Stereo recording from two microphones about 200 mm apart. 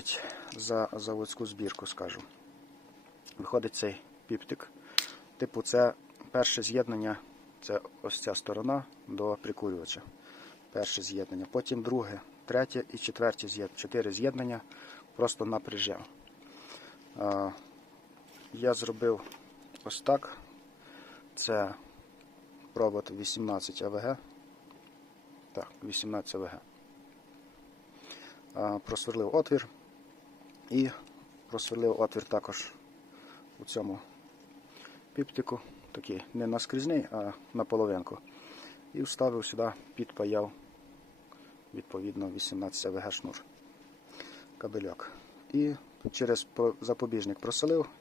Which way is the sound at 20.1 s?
10° left (ahead or behind).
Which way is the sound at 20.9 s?
10° left (ahead or behind).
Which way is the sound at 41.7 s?
10° left (ahead or behind).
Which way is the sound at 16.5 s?
15° left (ahead or behind).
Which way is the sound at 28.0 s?
15° left (ahead or behind).